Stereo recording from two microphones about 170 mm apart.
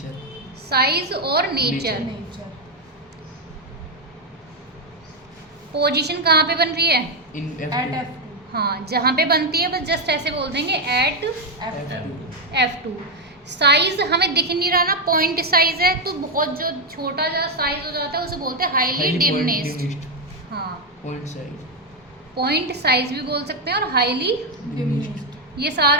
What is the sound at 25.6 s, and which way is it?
A woman's voice, 75° right (ahead or behind).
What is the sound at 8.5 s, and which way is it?
A woman's voice, 70° right (ahead or behind).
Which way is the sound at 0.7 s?
70° right (ahead or behind).